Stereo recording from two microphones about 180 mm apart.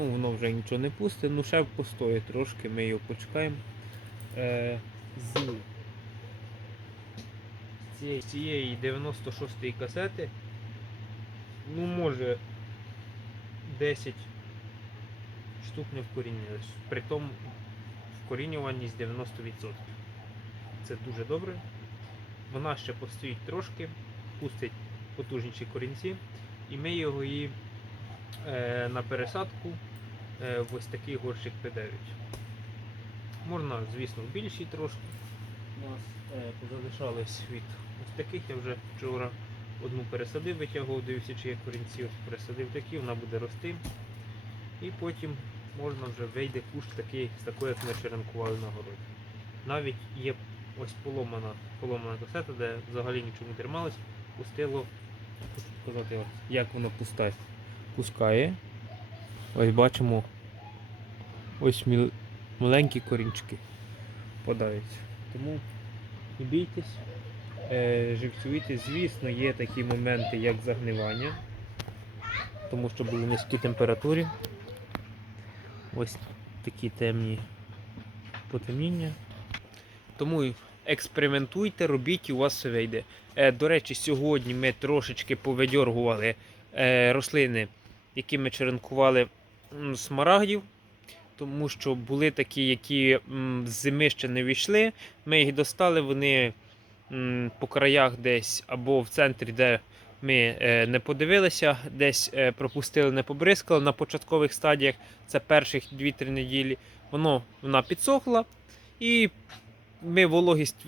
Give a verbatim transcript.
Ну, воно вже нічого не пусте, ну ще постоє трошки, ми його почекаємо. Е, з цієї дев'яносто шостої касети, ну може десять штук не вкорінилось. При тому вкорінюваність дев'яносто відсотків. Це дуже добре. Вона ще постоїть трошки, пустить потужніші корінці, і ми його і е, на пересадку е, в ось такий горщик пі дев'ять. Можна, звісно, в більшій трошки. У нас е, позалишались від ось таких, я вже вчора одну пересадив, витягував, дивився, чи є корінці, ось пересадив такі, вона буде рости. І потім можна вже вийде кущ такий, з такою, як ми черенкували на городі. Навіть є ось поломана, поломана касета, де взагалі нічого не трималось, пустило, хочу показати, як воно пускає. Пускає. Ось бачимо, ось маленькі корінчики подаються. Тому не бійтесь, е, живцюйте. Звісно, є такі моменти, як загнивання, тому що були низькі температури. Ось такі темні потемніння. Тому експериментуйте, робіть, і у вас все вийде. Е, до речі, сьогодні ми трошечки повидьоргували е, рослини, які ми черенкували м, смарагдів, тому що були такі, які м, з зими ще не війшли. Ми їх достали, вони м, по краях десь або в центрі, де ми е, не подивилися, десь е, пропустили, не побризкали. На початкових стадіях, це перших дві-три неділі, воно, вона підсохла і ми вологість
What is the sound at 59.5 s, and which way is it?
Speech, 50° right (ahead or behind).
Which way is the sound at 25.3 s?
Centre (ahead or behind).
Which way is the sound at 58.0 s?
45° right (ahead or behind).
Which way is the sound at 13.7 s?
Centre (ahead or behind).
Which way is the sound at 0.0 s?
55° right (ahead or behind).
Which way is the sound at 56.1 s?
40° right (ahead or behind).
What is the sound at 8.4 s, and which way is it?
Speech, 5° right (ahead or behind).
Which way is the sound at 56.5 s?
55° right (ahead or behind).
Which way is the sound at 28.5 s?
5° right (ahead or behind).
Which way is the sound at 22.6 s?
Centre (ahead or behind).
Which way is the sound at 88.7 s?
Centre (ahead or behind).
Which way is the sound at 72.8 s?
30° right (ahead or behind).